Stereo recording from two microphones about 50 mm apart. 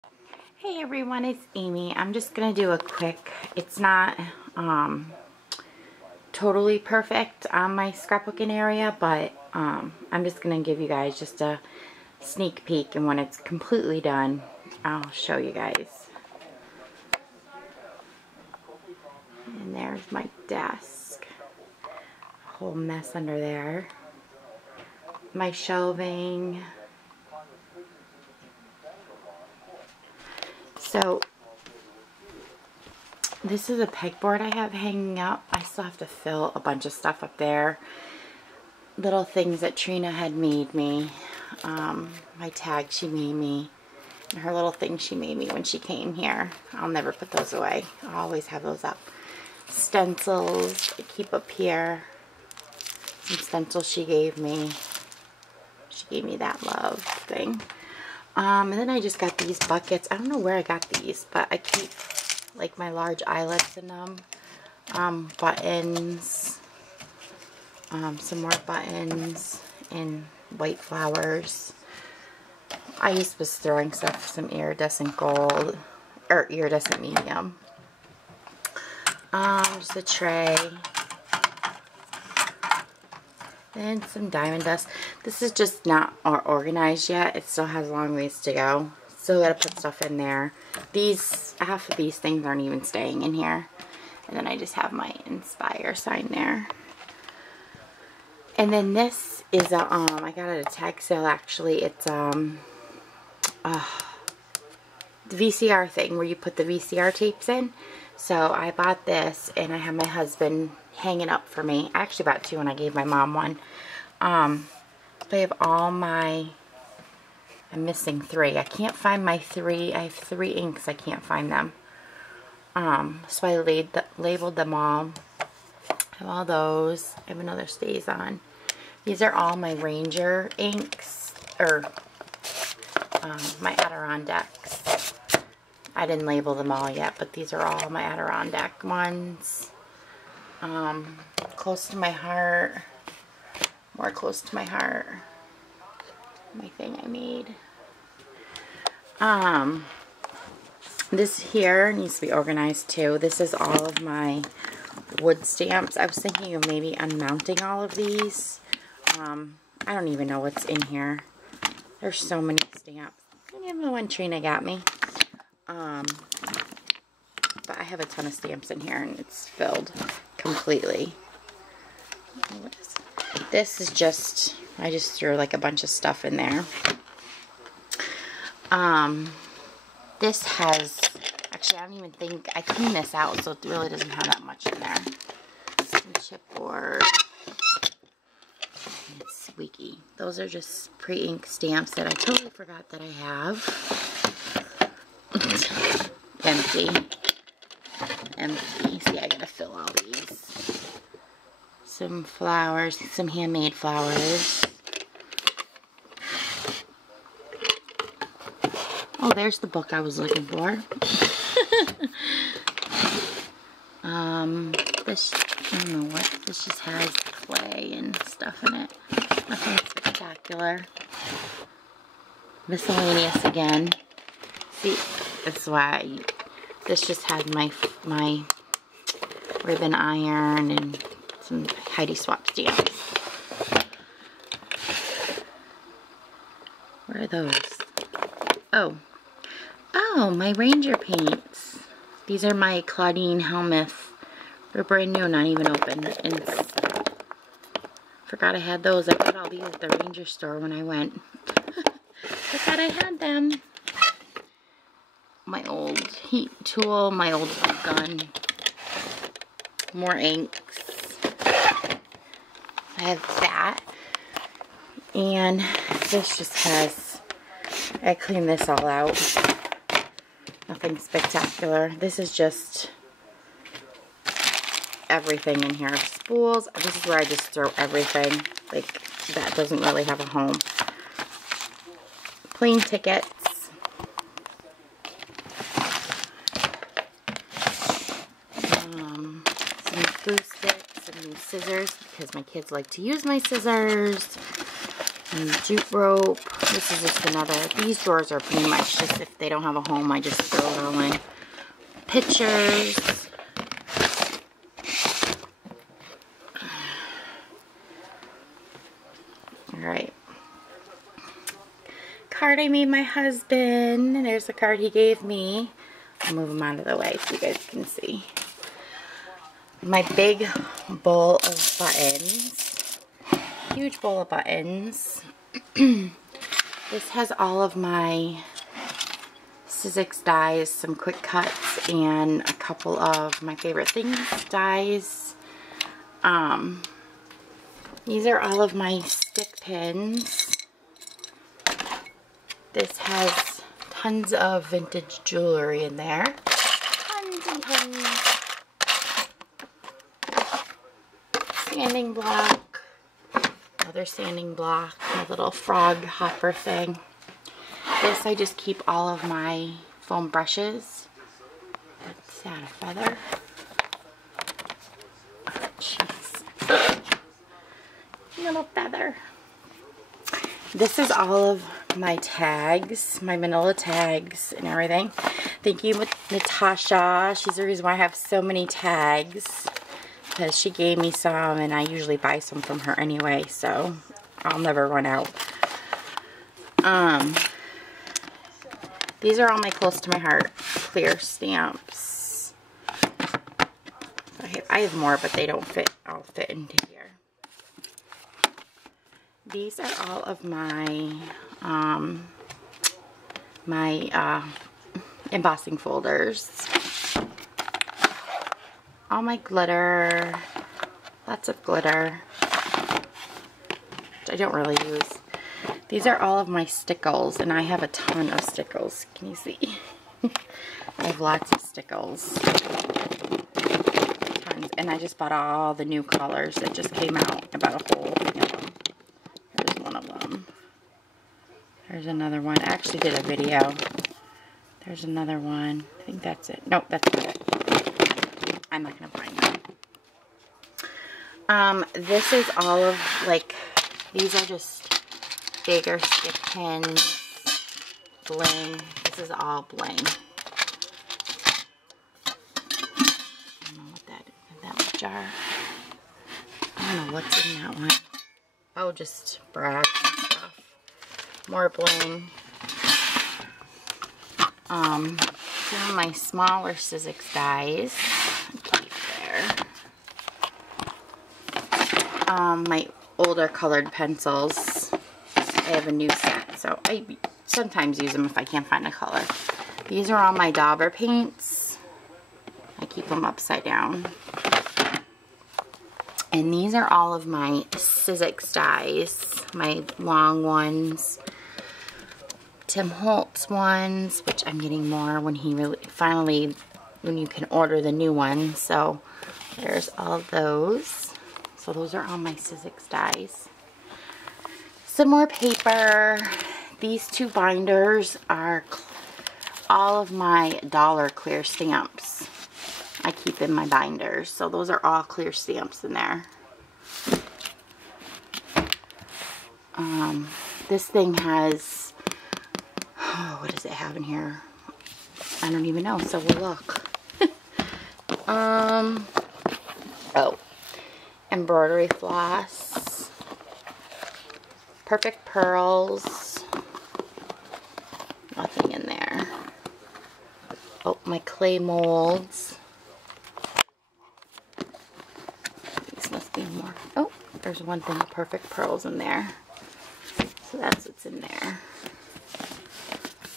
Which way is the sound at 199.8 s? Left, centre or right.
Right.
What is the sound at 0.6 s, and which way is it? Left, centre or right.
Speech, centre.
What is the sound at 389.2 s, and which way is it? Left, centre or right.
Speech, centre.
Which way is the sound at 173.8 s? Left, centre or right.
Right.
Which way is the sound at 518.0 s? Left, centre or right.
Right.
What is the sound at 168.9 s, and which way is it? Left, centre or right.
Speech, centre.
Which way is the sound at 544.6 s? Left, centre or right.
Centre.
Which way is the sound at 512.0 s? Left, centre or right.
Centre.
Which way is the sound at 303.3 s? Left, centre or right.
Right.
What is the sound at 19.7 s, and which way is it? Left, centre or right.
Speech, centre.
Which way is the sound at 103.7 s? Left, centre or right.
Right.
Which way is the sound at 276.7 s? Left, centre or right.
Right.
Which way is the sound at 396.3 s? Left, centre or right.
Centre.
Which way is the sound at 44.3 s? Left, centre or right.
Centre.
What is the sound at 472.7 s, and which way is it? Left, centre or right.
A woman's voice, right.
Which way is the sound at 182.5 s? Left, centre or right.
Right.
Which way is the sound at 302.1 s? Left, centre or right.
Right.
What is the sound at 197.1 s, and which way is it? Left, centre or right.
Mechanisms, right.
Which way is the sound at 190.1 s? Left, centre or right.
Right.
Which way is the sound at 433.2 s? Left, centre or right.
Right.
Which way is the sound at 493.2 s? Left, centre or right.
Centre.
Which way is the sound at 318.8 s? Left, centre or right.
Right.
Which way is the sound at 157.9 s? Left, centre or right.
Right.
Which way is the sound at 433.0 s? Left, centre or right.
Centre.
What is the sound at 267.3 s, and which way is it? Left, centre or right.
Rub, centre.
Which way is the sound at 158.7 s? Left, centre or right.
Right.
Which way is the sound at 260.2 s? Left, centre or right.
Right.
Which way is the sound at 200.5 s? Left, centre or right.
Right.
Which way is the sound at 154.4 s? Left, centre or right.
Right.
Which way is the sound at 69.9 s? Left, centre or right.
Centre.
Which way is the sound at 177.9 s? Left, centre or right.
Right.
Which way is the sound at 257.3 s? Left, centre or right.
Right.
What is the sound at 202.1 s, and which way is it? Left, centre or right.
Speech, right.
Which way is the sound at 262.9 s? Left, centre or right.
Right.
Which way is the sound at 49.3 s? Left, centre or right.
Right.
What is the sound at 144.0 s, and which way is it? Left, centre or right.
Speech, centre.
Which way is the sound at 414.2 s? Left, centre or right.
Right.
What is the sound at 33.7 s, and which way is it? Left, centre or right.
Speech, centre.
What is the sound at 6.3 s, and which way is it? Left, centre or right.
Speech, centre.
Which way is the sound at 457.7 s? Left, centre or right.
Right.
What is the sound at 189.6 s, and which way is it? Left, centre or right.
Speech, right.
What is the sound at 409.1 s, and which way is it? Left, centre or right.
Speech, right.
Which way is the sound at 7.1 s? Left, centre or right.
Centre.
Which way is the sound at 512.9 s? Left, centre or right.
Right.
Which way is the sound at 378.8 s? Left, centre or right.
Centre.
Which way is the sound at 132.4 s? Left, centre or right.
Centre.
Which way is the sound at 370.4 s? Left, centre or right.
Right.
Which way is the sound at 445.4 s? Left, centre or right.
Centre.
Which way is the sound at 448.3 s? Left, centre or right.
Centre.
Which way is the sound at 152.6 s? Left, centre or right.
Right.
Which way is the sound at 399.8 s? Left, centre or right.
Centre.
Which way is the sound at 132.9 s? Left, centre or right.
Right.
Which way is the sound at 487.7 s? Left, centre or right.
Right.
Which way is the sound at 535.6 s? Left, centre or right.
Centre.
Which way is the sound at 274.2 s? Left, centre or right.
Centre.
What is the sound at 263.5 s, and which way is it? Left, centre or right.
Speech, right.